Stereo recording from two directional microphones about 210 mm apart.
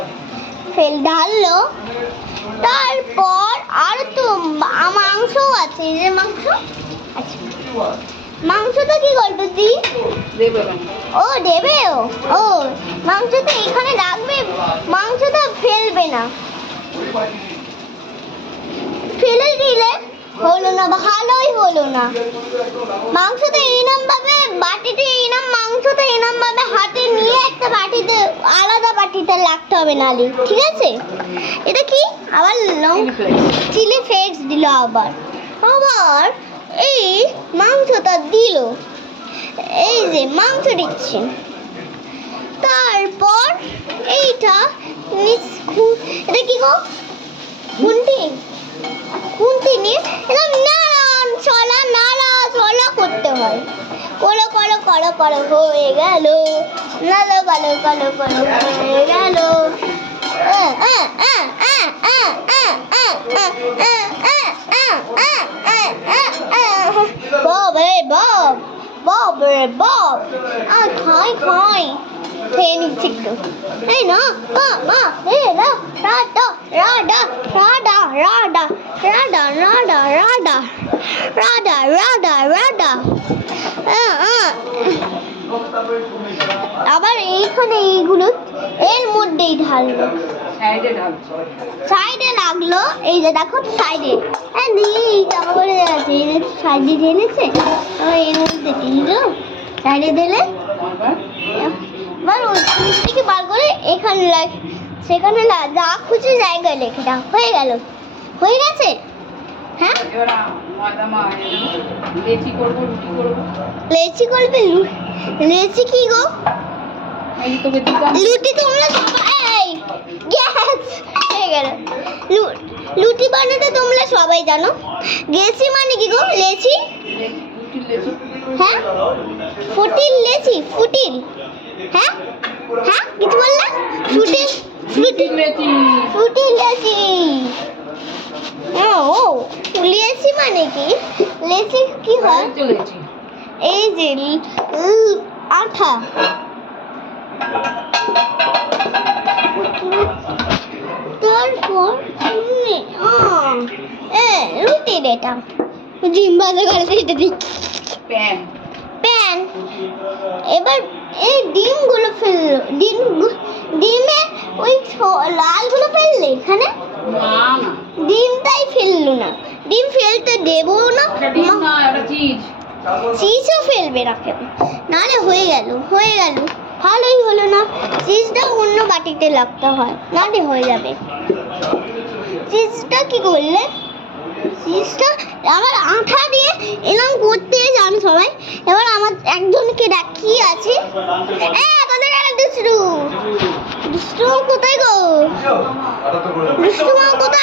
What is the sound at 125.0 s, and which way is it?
A woman's voice, 45° right (ahead or behind).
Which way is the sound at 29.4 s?
25° right (ahead or behind).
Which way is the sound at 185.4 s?
20° right (ahead or behind).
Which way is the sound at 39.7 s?
30° right (ahead or behind).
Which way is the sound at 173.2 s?
40° right (ahead or behind).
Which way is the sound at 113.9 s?
40° right (ahead or behind).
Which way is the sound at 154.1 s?
30° right (ahead or behind).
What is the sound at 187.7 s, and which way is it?
A woman's voice, 30° right (ahead or behind).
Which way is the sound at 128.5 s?
20° right (ahead or behind).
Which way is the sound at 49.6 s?
10° right (ahead or behind).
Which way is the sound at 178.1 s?
45° right (ahead or behind).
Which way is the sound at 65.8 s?
35° right (ahead or behind).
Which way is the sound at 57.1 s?
35° right (ahead or behind).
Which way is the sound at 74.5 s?
20° right (ahead or behind).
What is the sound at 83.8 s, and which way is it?
Babbling, 35° right (ahead or behind).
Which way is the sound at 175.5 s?
50° right (ahead or behind).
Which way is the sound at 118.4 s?
35° right (ahead or behind).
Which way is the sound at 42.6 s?
40° right (ahead or behind).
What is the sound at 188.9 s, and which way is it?
A child's voice, centre (ahead or behind).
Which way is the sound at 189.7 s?
40° right (ahead or behind).